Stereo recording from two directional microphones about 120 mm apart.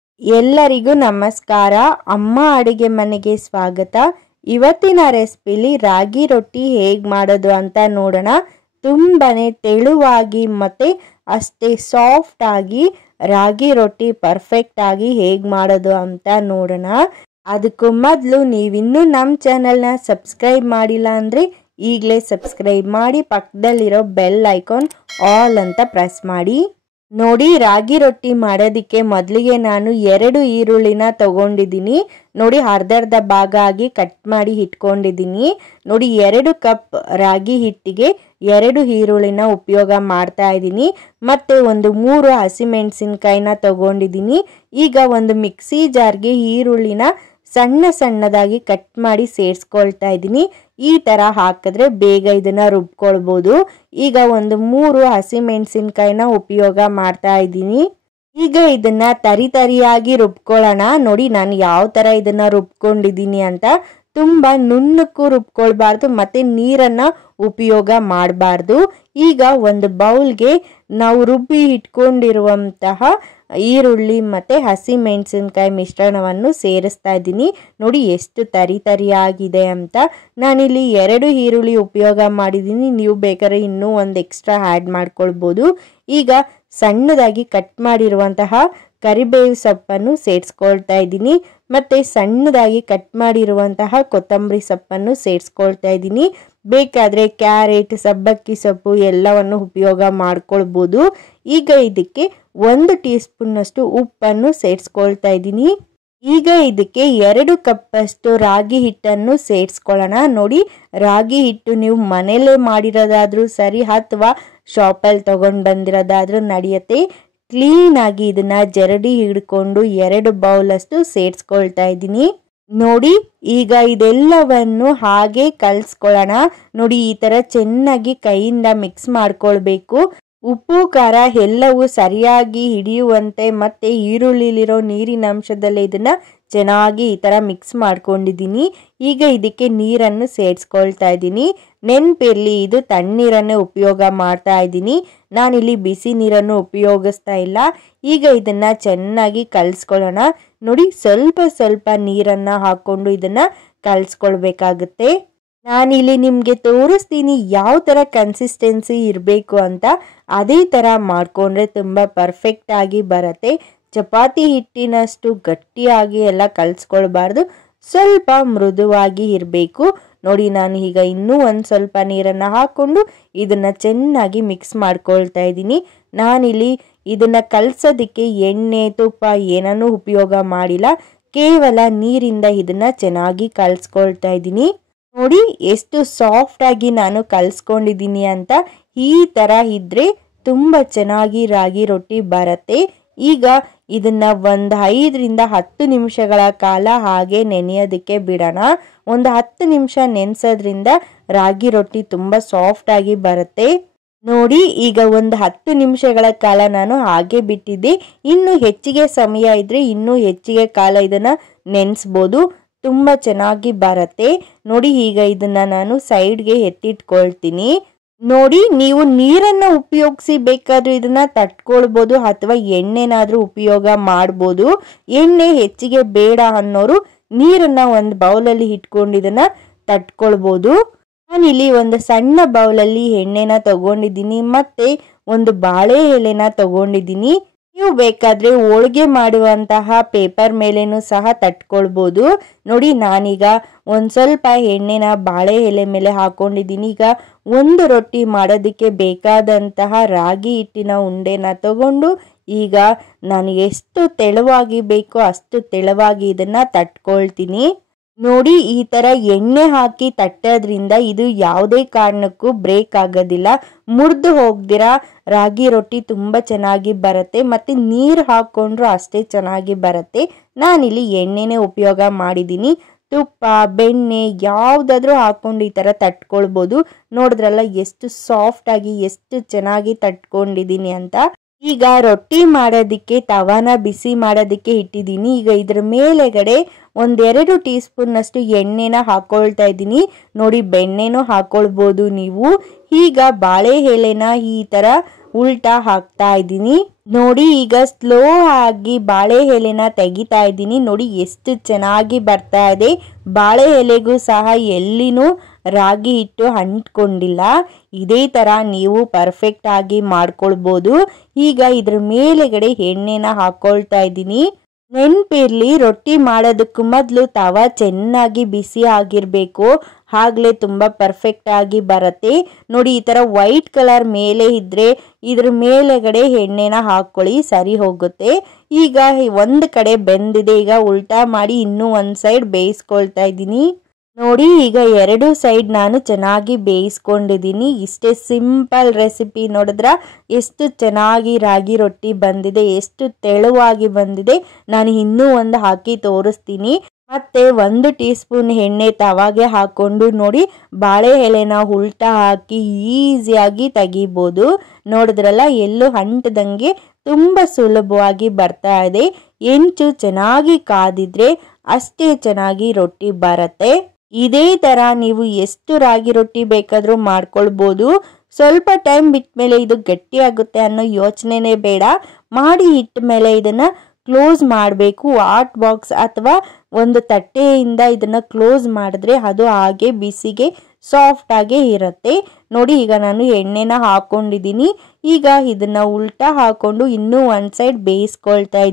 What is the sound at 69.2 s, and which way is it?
Speech, 40° left (ahead or behind).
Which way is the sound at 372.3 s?
30° left (ahead or behind).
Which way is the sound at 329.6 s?
40° left (ahead or behind).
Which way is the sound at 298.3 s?
45° left (ahead or behind).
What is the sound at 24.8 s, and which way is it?
Speech, centre (ahead or behind).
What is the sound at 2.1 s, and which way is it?
Speech, 25° left (ahead or behind).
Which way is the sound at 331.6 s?
30° left (ahead or behind).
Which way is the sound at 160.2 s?
40° left (ahead or behind).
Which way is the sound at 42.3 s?
40° left (ahead or behind).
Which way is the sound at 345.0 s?
25° left (ahead or behind).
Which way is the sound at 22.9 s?
30° left (ahead or behind).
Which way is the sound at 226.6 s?
25° left (ahead or behind).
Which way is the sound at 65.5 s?
40° left (ahead or behind).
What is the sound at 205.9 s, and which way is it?
Speech, 40° left (ahead or behind).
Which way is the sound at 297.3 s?
40° left (ahead or behind).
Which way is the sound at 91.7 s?
40° left (ahead or behind).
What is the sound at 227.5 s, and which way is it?
Speech, 40° left (ahead or behind).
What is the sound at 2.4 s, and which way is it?
Speech, 35° left (ahead or behind).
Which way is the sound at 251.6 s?
35° left (ahead or behind).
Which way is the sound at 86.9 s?
25° left (ahead or behind).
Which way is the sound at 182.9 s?
40° left (ahead or behind).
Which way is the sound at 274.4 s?
40° left (ahead or behind).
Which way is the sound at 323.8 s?
30° left (ahead or behind).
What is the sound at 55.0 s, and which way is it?
A woman's voice, 30° left (ahead or behind).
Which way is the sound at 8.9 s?
25° left (ahead or behind).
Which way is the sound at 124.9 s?
40° left (ahead or behind).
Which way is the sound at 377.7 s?
30° left (ahead or behind).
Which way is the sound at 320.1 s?
40° left (ahead or behind).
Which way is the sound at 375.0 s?
35° left (ahead or behind).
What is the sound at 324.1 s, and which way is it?
Speech, 45° left (ahead or behind).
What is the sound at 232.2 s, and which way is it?
Speech, 25° left (ahead or behind).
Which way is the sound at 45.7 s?
35° left (ahead or behind).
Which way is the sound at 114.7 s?
45° left (ahead or behind).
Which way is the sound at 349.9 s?
30° left (ahead or behind).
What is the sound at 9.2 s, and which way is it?
Speech, 40° left (ahead or behind).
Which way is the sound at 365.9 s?
45° left (ahead or behind).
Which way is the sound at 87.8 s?
45° left (ahead or behind).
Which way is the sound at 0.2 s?
35° left (ahead or behind).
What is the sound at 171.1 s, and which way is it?
Speech, 25° left (ahead or behind).